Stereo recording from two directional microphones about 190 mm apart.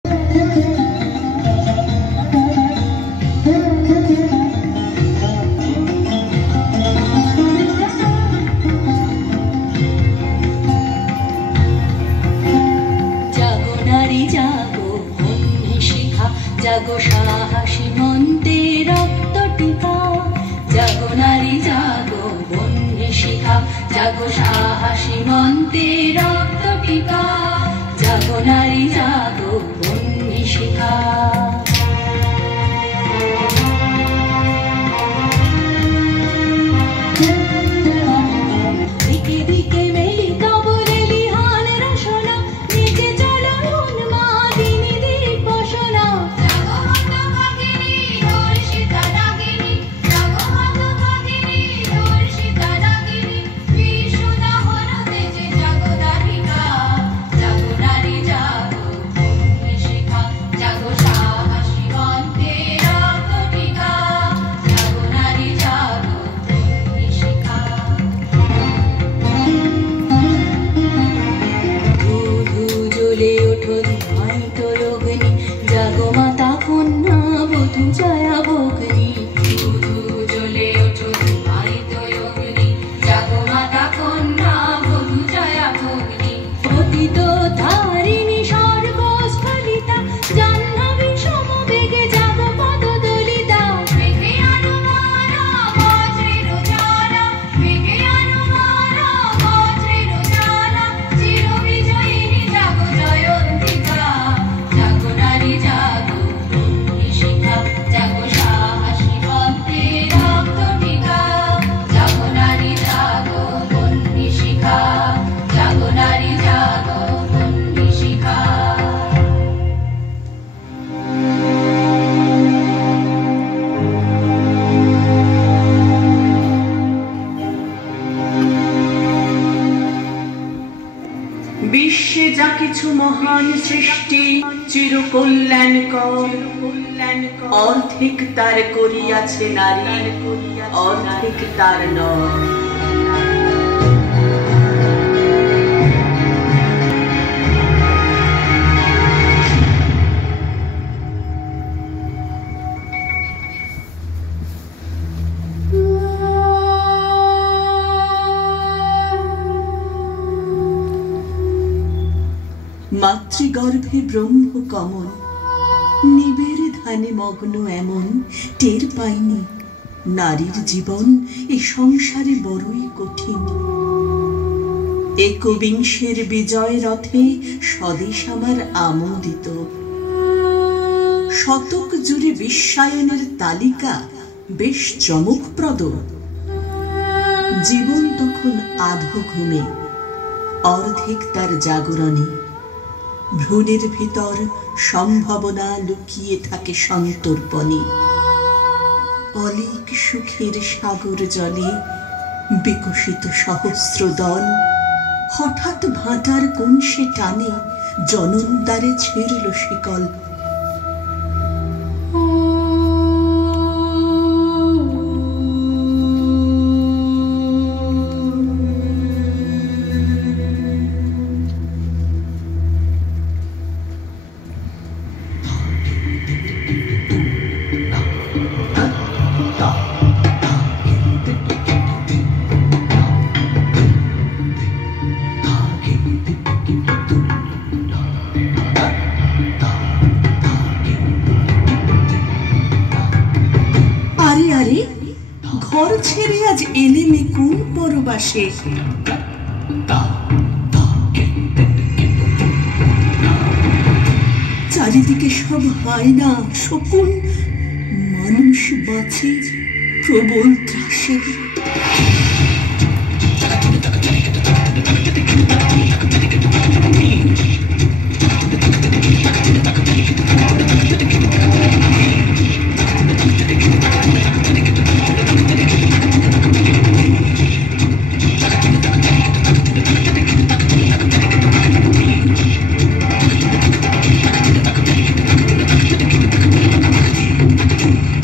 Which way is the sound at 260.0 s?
40° left (ahead or behind).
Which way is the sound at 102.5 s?
35° left (ahead or behind).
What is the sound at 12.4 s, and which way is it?
Music, 35° left (ahead or behind).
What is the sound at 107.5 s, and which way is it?
Music, 35° left (ahead or behind).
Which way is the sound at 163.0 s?
40° left (ahead or behind).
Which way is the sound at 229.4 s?
40° left (ahead or behind).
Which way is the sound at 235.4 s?
40° left (ahead or behind).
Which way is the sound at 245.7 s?
40° left (ahead or behind).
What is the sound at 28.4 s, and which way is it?
Music, 35° left (ahead or behind).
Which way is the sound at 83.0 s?
35° left (ahead or behind).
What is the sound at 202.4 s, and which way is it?
Speech, 35° left (ahead or behind).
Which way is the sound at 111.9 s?
35° left (ahead or behind).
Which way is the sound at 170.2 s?
40° left (ahead or behind).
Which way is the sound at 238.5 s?
40° left (ahead or behind).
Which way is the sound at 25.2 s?
35° left (ahead or behind).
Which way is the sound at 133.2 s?
45° left (ahead or behind).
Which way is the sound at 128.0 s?
35° left (ahead or behind).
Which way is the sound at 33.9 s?
35° left (ahead or behind).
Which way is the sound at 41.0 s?
35° left (ahead or behind).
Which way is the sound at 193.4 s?
35° left (ahead or behind).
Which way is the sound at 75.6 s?
35° left (ahead or behind).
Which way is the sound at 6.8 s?
35° left (ahead or behind).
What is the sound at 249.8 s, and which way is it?
Music, 45° left (ahead or behind).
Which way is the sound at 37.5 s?
35° left (ahead or behind).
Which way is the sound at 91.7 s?
35° left (ahead or behind).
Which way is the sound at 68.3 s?
35° left (ahead or behind).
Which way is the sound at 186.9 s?
35° left (ahead or behind).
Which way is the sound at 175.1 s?
35° left (ahead or behind).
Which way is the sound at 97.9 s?
35° left (ahead or behind).